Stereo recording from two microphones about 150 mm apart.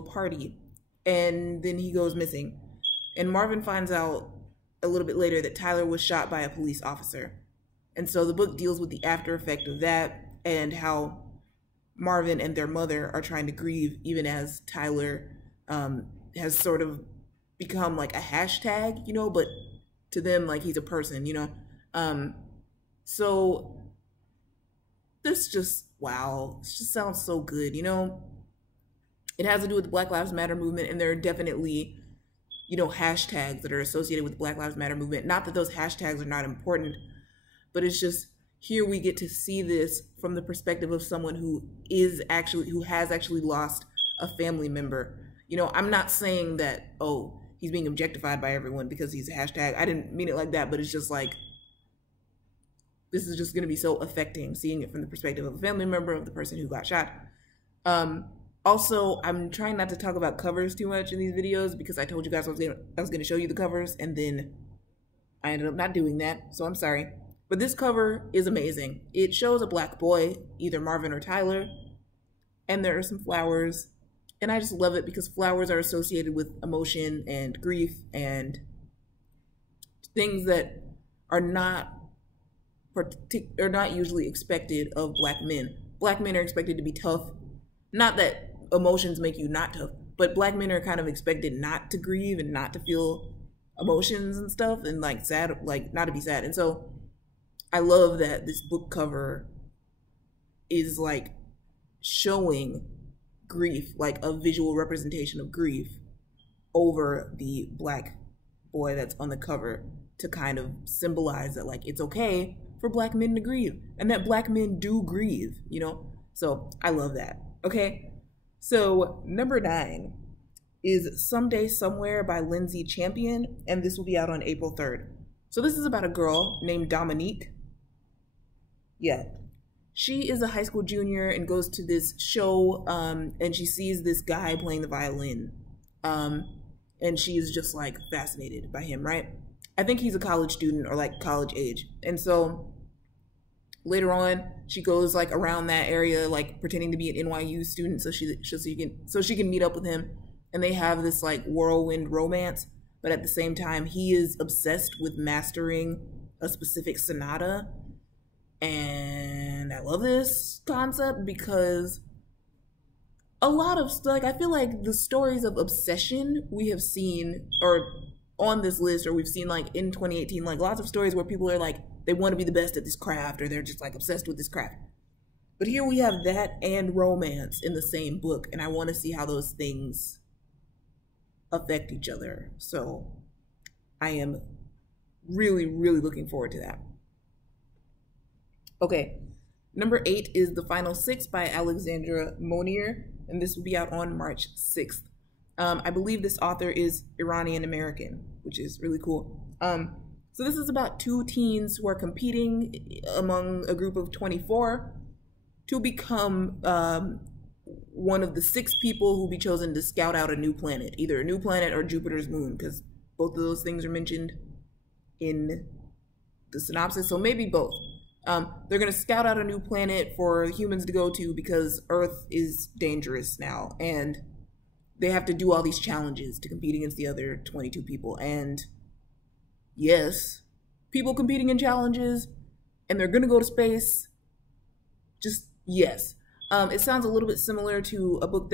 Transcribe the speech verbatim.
party, and then he goes missing. And Marvin finds out a little bit later that Tyler was shot by a police officer. And so the book deals with the after effect of that and how Marvin and their mother are trying to grieve, even as Tyler um, has sort of become like a hashtag, you know, but to them, like, he's a person, you know. Um, so this just, wow, this just sounds so good, you know. It has to do with the Black Lives Matter movement, and there are definitely, you know, hashtags that are associated with the Black Lives Matter movement. Not that those hashtags are not important, but it's just, here we get to see this from the perspective of someone who is actually, who has actually lost a family member. You know, I'm not saying that, oh, he's being objectified by everyone because he's a hashtag. I didn't mean it like that, but it's just like, this is just going to be so affecting, seeing it from the perspective of a family member of the person who got shot. Um, also, I'm trying not to talk about covers too much in these videos because I told you guys I was gonna, I was going to show you the covers, and then I ended up not doing that, so I'm sorry. But this cover is amazing. It shows a black boy, either Marvin or Tyler, and there are some flowers. And I just love it because flowers are associated with emotion and grief and things that are not partic- are not usually expected of black men. Black men are expected to be tough. Not that emotions make you not tough, but black men are kind of expected not to grieve and not to feel emotions and stuff, and like sad, like not to be sad. And so I love that this book cover is like showing grief, like a visual representation of grief over the black boy that's on the cover, to kind of symbolize that like it's okay for black men to grieve and that black men do grieve, you know? So I love that. Okay, so number nine is Someday Somewhere by Lindsay Champion, and this will be out on April third. So this is about a girl named Dominique. Yeah. She is a high school junior and goes to this show, um, and she sees this guy playing the violin. Um, and she is just like fascinated by him, right? I think he's a college student or like college age. And so later on, she goes like around that area, like pretending to be an N Y U student so she, so she can, so she can meet up with him. And they have this like whirlwind romance. But at the same time, he is obsessed with mastering a specific sonata. And I love this concept because a lot of, like, I feel like the stories of obsession we have seen, or on this list, or we've seen like in twenty eighteen, like lots of stories where people are like, they want to be the best at this craft, or they're just like obsessed with this craft. But here we have that and romance in the same book, and I want to see how those things affect each other. So I am really, really looking forward to that. Okay, number eight is The Final Six by Alexandra Monier, and this will be out on March sixth. Um, I believe this author is Iranian American, which is really cool. Um, so this is about two teens who are competing among a group of twenty-four to become um, one of the six people who will be chosen to scout out a new planet, either a new planet or Jupiter's moon, because both of those things are mentioned in the synopsis, so maybe both. Um, they're going to scout out a new planet for humans to go to because Earth is dangerous now, and they have to do all these challenges to compete against the other twenty-two people. And yes, people competing in challenges, and they're going to go to space. Just yes. Um, it sounds a little bit similar to a book that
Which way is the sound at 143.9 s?
20° left (ahead or behind).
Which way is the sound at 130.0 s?
15° left (ahead or behind).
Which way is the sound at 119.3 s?
20° left (ahead or behind).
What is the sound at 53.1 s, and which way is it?
A woman's voice, 10° left (ahead or behind).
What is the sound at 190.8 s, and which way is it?
Speech, 20° left (ahead or behind).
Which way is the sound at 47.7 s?
20° left (ahead or behind).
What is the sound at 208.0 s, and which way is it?
Speech, 20° left (ahead or behind).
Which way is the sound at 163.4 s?
25° left (ahead or behind).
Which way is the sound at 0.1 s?
20° left (ahead or behind).